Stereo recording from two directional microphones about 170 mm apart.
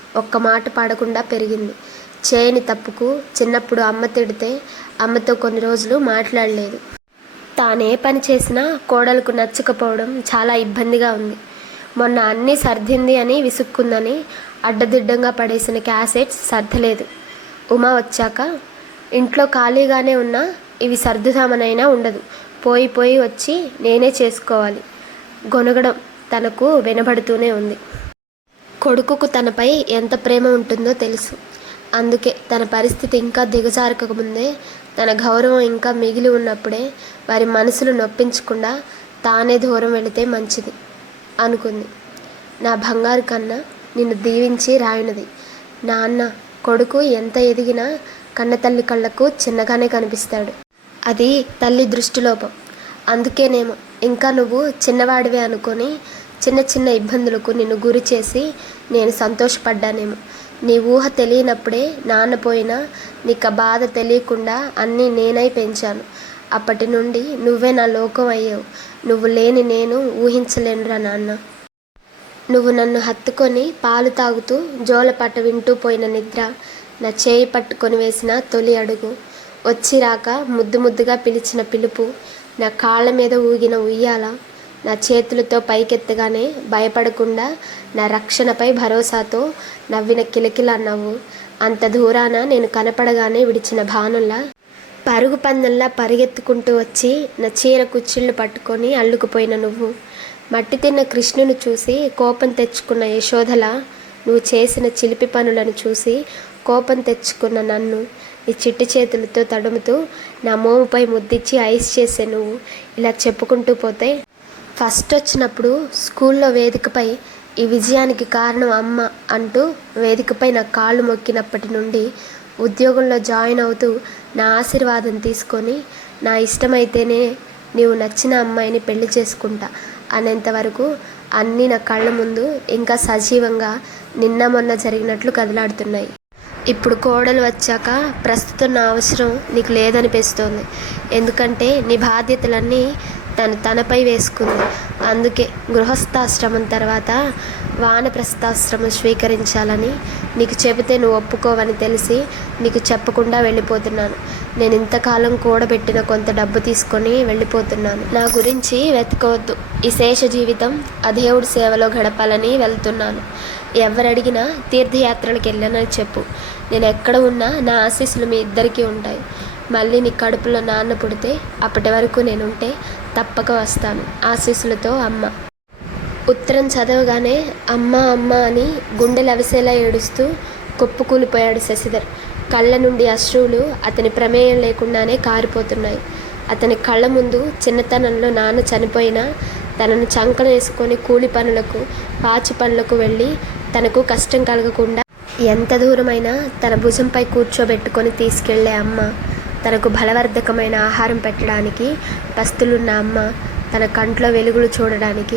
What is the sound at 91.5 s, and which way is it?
Speech, 25° right (ahead or behind).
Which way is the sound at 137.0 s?
40° right (ahead or behind).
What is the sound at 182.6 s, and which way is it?
A woman's voice, 35° right (ahead or behind).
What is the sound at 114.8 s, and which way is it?
A woman's voice, 35° right (ahead or behind).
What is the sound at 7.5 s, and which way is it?
A woman's voice, 35° right (ahead or behind).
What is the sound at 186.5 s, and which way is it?
A woman's voice, 35° right (ahead or behind).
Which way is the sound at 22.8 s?
20° right (ahead or behind).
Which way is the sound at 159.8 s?
35° right (ahead or behind).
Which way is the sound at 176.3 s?
35° right (ahead or behind).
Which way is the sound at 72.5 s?
25° right (ahead or behind).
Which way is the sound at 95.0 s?
40° right (ahead or behind).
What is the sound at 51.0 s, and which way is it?
A woman's voice, 40° right (ahead or behind).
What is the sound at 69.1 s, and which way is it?
A woman's voice, 25° right (ahead or behind).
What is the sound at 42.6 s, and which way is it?
A woman's voice, 25° right (ahead or behind).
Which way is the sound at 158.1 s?
40° right (ahead or behind).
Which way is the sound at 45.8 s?
25° right (ahead or behind).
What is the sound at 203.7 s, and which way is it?
A woman's voice, 25° right (ahead or behind).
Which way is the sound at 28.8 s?
40° right (ahead or behind).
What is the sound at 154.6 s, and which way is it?
A woman's voice, 30° right (ahead or behind).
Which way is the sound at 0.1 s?
20° right (ahead or behind).